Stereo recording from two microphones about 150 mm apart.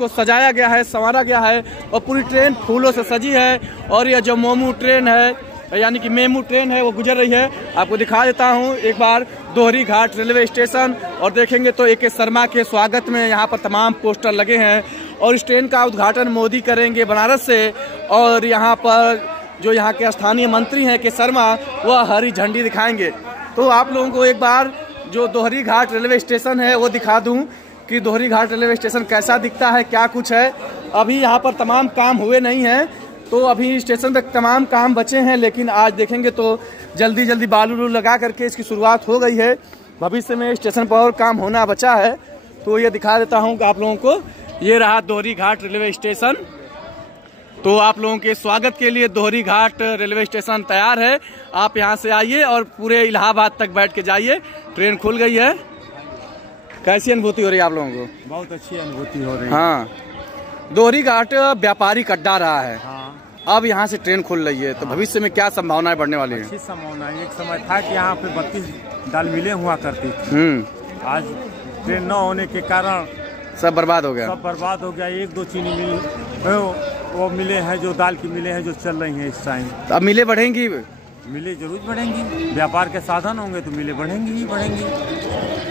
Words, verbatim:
को सजाया गया है, संवारा गया है और पूरी ट्रेन फूलों से सजी है। और यह जो मोमू ट्रेन है यानी कि मेमू ट्रेन है वो गुजर रही है। आपको दिखा देता हूँ एक बार दोहरी घाट रेलवे स्टेशन। और देखेंगे तो ए के शर्मा के स्वागत में यहाँ पर तमाम पोस्टर लगे हैं और इस ट्रेन का उद्घाटन मोदी करेंगे बनारस से। और यहाँ पर जो यहाँ के स्थानीय मंत्री हैं के शर्मा वह हरी झंडी दिखाएंगे। तो आप लोगों को एक बार जो दोहरी घाट रेलवे स्टेशन है वो दिखा दूं कि दोहरी घाट रेलवे स्टेशन कैसा दिखता है, क्या कुछ है। अभी यहाँ पर तमाम काम हुए नहीं हैं, तो अभी स्टेशन तक तमाम काम बचे हैं, लेकिन आज देखेंगे तो जल्दी जल्दी बालू लगा करके इसकी शुरुआत हो गई है। भविष्य में स्टेशन पर और काम होना बचा है। तो ये दिखा देता हूँ आप लोगों को, ये रहा दोहरी घाट रेलवे स्टेशन। तो आप लोगों के स्वागत के लिए दोहरी घाट रेलवे स्टेशन तैयार है। आप यहाँ से आइए और पूरे इलाहाबाद तक बैठ के जाइए। ट्रेन खुल गई है। कैसी अनुभूति हो रही है आप लोगों को? बहुत अच्छी अनुभूति हो रही है। हाँ, दोहरी घाट व्यापारिक अड्डा रहा है। हाँ। अब यहाँ से ट्रेन खुल रही है, तो हाँ। भविष्य में क्या संभावनाएं बढ़ने वाली हैं? अच्छी संभावनाएं। एक समय था कि यहाँ पे बत्तीस दाल मिलें हुआ करती थी। आज ट्रेन न होने के कारण सब बर्बाद हो गया। सब बर्बाद हो गया। एक दो चीनी मिल वो मिले हैं, जो दाल की मिले हैं जो चल रही हैं इस टाइम। तो अब मिले बढ़ेंगी? मिले जरूर बढ़ेंगी। व्यापार के साधन होंगे तो मिले बढ़ेंगी ही बढ़ेंगी।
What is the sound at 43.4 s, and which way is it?
A man's voice, 55° left (ahead or behind).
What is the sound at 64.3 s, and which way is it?
Speech, 20° left (ahead or behind).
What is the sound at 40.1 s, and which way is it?
Speech, 40° left (ahead or behind).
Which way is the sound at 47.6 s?
55° left (ahead or behind).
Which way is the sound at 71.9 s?
25° left (ahead or behind).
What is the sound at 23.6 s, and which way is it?
Speech, 25° left (ahead or behind).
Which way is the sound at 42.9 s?
20° left (ahead or behind).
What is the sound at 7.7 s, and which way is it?
A man's voice, 35° left (ahead or behind).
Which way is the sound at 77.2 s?
25° left (ahead or behind).